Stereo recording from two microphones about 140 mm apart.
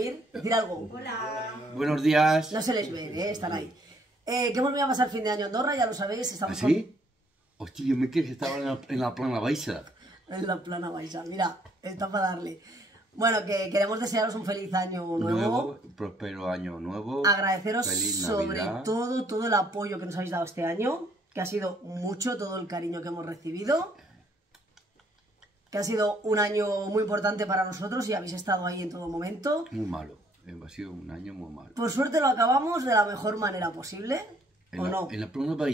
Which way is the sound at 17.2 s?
25° right (ahead or behind).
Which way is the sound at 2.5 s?
30° right (ahead or behind).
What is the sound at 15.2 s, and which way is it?
Speech, centre (ahead or behind).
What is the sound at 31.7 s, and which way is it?
Speech, 25° right (ahead or behind).